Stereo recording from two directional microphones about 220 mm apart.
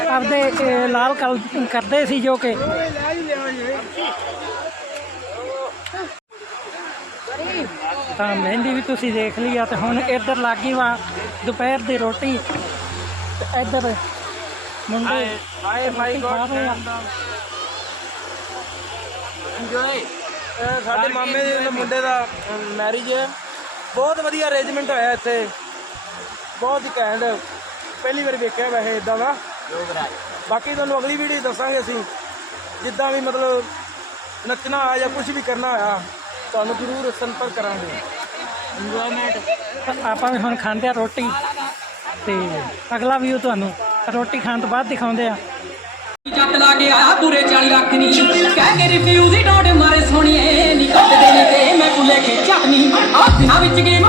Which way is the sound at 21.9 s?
Centre (ahead or behind).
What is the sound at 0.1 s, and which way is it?
Speech, 10° left (ahead or behind).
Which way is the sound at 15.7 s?
10° right (ahead or behind).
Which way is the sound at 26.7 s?
20° right (ahead or behind).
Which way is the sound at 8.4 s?
Centre (ahead or behind).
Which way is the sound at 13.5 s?
15° right (ahead or behind).